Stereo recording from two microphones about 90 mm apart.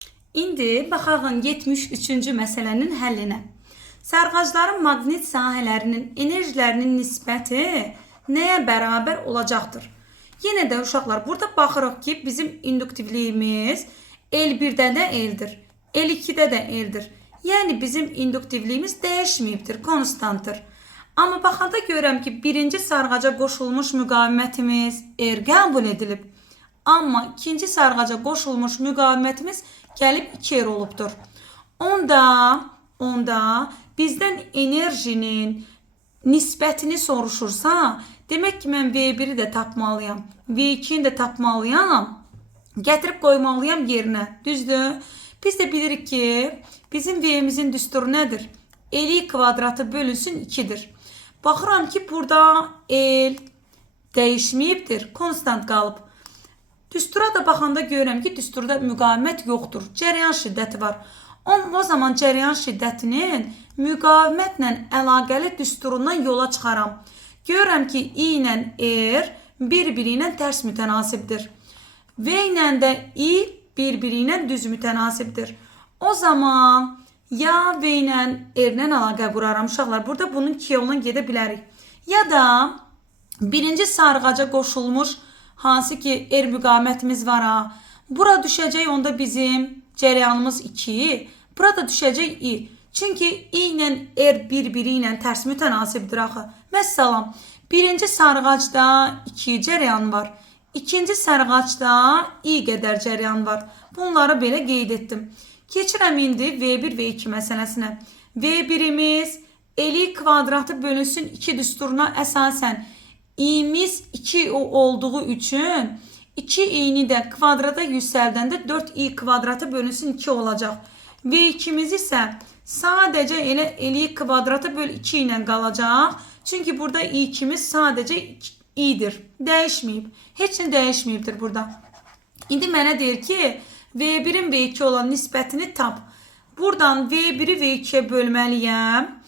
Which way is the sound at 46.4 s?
60° right (ahead or behind).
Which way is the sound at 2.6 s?
30° right (ahead or behind).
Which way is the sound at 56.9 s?
35° right (ahead or behind).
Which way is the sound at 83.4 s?
65° right (ahead or behind).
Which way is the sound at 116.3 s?
55° right (ahead or behind).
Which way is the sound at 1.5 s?
85° right.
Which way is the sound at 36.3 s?
60° right (ahead or behind).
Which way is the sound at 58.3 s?
65° right (ahead or behind).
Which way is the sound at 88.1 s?
75° right (ahead or behind).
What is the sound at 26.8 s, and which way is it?
A woman's voice, 50° right (ahead or behind).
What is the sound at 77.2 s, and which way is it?
A woman's voice, 35° right (ahead or behind).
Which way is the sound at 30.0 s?
50° right (ahead or behind).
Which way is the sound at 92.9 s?
50° right (ahead or behind).